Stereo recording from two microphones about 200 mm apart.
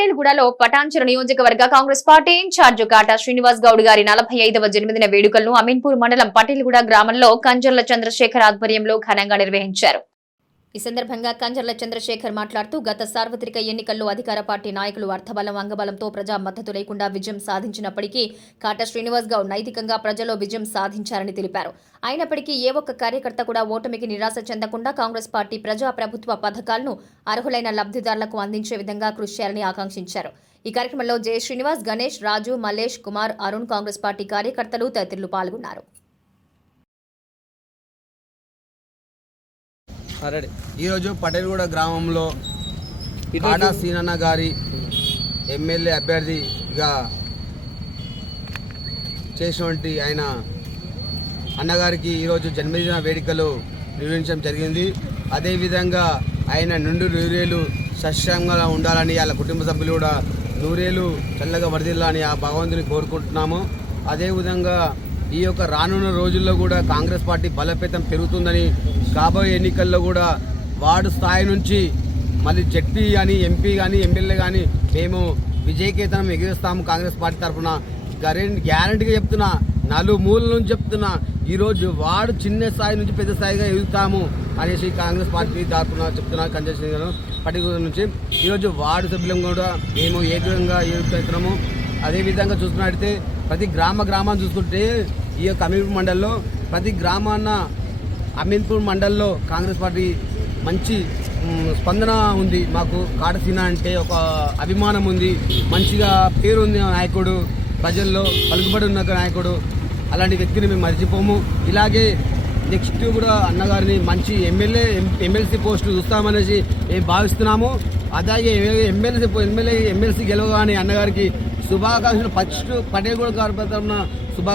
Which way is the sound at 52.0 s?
30° left (ahead or behind).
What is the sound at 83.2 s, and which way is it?
Speech, 5° left (ahead or behind).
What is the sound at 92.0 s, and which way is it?
Speech, 10° left (ahead or behind).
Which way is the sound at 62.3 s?
10° left (ahead or behind).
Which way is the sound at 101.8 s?
5° left (ahead or behind).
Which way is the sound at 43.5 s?
10° left (ahead or behind).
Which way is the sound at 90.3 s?
5° left (ahead or behind).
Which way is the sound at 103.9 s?
5° left (ahead or behind).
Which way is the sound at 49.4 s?
10° left (ahead or behind).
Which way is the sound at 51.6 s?
10° left (ahead or behind).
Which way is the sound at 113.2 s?
5° left (ahead or behind).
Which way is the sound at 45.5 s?
5° left (ahead or behind).